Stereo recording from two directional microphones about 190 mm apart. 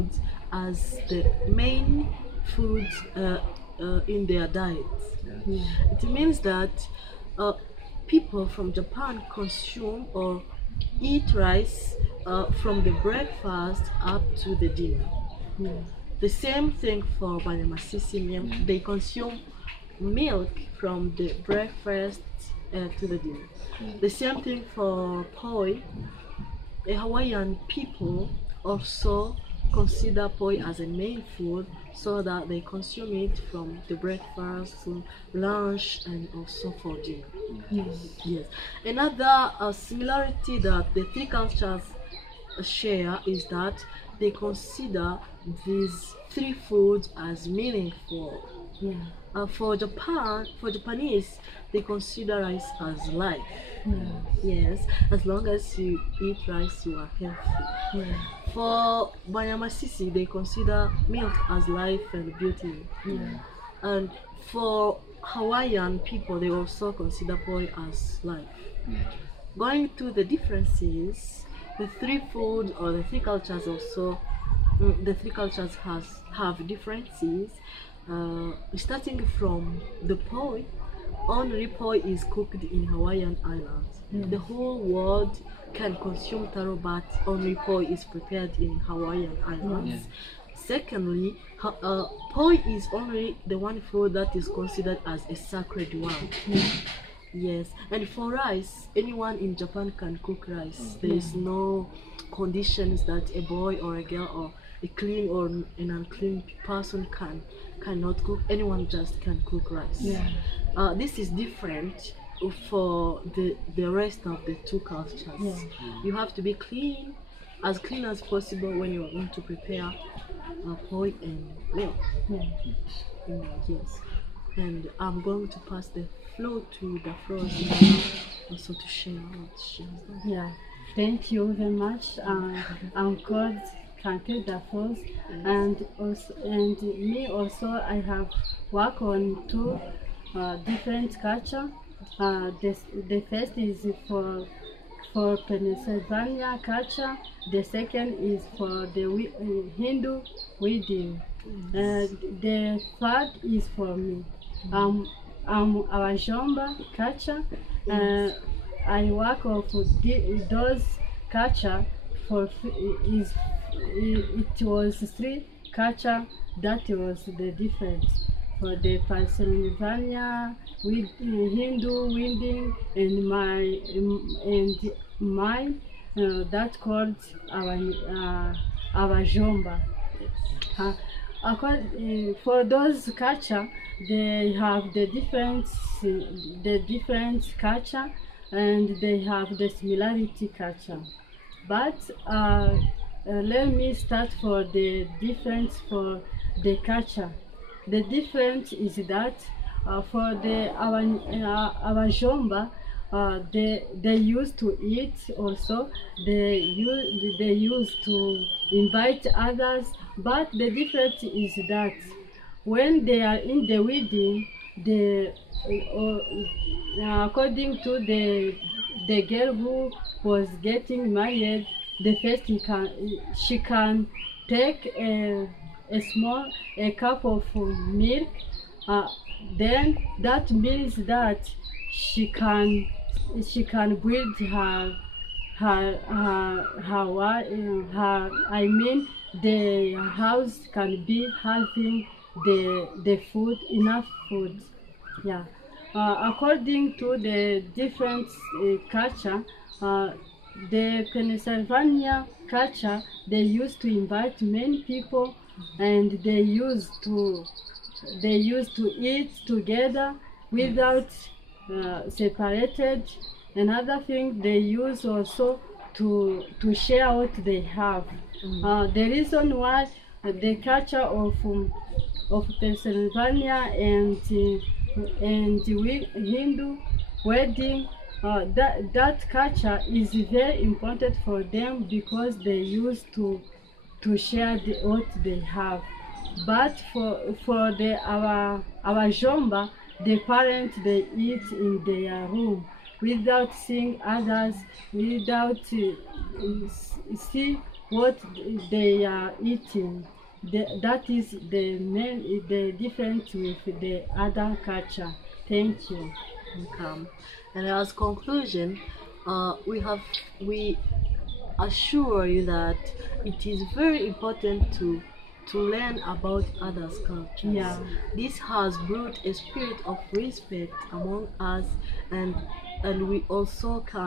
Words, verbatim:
as the main food uh, uh, in their diet. Yeah. It means that uh, people from Japan consume or eat rice uh, from the breakfast up to the dinner. Yeah. The same thing for Banyamulenge. Yeah. They consume milk from the breakfast uh, to the dinner. Yeah. The same thing for poi. The Hawaiian people also consider poi as a main food, so that they consume it from the breakfast to lunch and also for dinner. Yes. Yes. Another uh, similarity that the three cultures share is that they consider these three foods as meaningful. Yeah. Uh, for Japan, for Japanese, they consider rice as life. Yeah. Yes, as long as you eat rice, you are healthy. Yeah. For Banyamulenge, they consider milk as life and beauty. Yeah. And for Hawaiian people, they also consider poi as life. Yeah. Going to the differences, the three foods or the three cultures also, mm, the three cultures has have differences. Uh, starting from the poi, only poi is cooked in Hawaiian Islands. Mm. The whole world can consume taro, but only poi is prepared in Hawaiian Islands. Yeah. Secondly, uh, poi is only the one food that is considered as a sacred one. Mm. Yes, and for rice, anyone in Japan can cook rice. Mm. There is no conditions that a boy or a girl or a clean or an unclean person can cannot cook. Anyone just can cook rice. Yeah. Uh, this is different for the the rest of the two cultures. Yeah. You have to be clean, as clean as possible when you are going to prepare uh, poi and milk. Yeah. Mm, yes. And I'm going to pass the floor to the floor also to share what she has done. Yeah. Thank you very much. Uh, I'm good. Kanke Dafros, and also and me also I have worked on two uh, different culture. Uh, this, the first is for for Pennsylvania culture. The second is for the uh, Hindu wedding. Uh, the third is for me. Um, I'm our Jomba culture. Uh, I work of those culture for is. It was three culture that was the difference. For the Pennsylvania with Hindu wedding and my and my uh, that called Abajomba. Uh, according, for those culture, they have the different, the different culture, and they have the similarity culture. But uh, uh, let me start for the difference for the culture. The difference is that uh, for the Abajomba, uh, they they used to eat also. They use they used to invite others. But the difference is that when they are in the wedding, the uh, according to the the girl who was getting married, the first can she can take a, a small a cup of milk. Uh, then that means that she can she can build her her her her, her I mean the house can be having the the food, enough food. Yeah. Uh, according to the different uh, culture, uh, the Pennsylvania culture, they used to invite many people, and they used to they used to eat together without uh, separated. Another thing, they use also to to share what they have. Mm. Uh, the reason why the culture of um, of Pennsylvania and uh, and we Hindu wedding, uh, that that culture is very important for them because they used to to share the, what they have. But for for the our our Jomba, the parents they eat in their room without seeing others, without uh, see what they are eating. The, that is the main the difference with the other culture. Thank you. Welcome. And as conclusion, uh, we have we assure you that it is very important to to learn about others' cultures. Yeah. This has brought a spirit of respect among us, and and we also can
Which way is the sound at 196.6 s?
15° left (ahead or behind).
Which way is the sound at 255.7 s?
10° left (ahead or behind).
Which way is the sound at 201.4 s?
10° left (ahead or behind).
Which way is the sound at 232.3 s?
5° left (ahead or behind).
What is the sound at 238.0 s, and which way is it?
Speech, 10° left (ahead or behind).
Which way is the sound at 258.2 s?
15° left (ahead or behind).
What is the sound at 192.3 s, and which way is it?
Speech, 10° left (ahead or behind).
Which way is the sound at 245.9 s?
10° left (ahead or behind).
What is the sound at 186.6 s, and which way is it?
Speech, 15° left (ahead or behind).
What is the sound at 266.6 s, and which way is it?
Speech, 10° left (ahead or behind).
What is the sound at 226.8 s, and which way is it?
Speech, 15° left (ahead or behind).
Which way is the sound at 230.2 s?
10° left (ahead or behind).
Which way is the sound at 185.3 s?
15° left (ahead or behind).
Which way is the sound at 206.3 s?
15° left (ahead or behind).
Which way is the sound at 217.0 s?
10° left (ahead or behind).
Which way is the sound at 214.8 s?
10° left (ahead or behind).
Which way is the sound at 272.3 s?
10° left (ahead or behind).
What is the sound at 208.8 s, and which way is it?
Speech, 15° left (ahead or behind).